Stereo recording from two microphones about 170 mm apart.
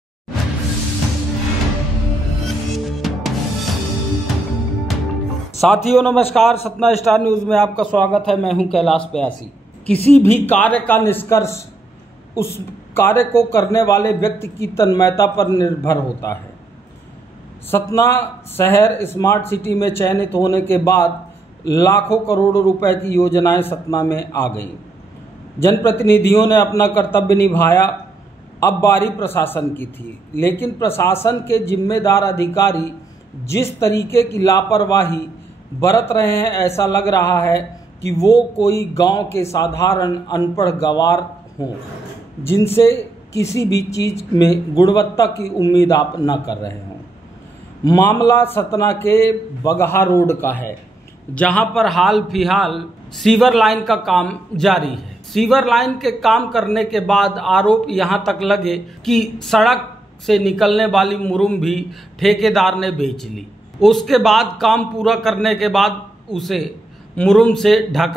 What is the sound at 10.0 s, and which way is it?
A man's voice, 10° left (ahead or behind).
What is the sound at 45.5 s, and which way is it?
A man's voice, 20° left (ahead or behind).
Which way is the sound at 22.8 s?
15° left (ahead or behind).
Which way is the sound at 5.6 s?
Centre (ahead or behind).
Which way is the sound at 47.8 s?
20° left (ahead or behind).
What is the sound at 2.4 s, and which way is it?
Music, centre (ahead or behind).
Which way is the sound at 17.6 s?
15° left (ahead or behind).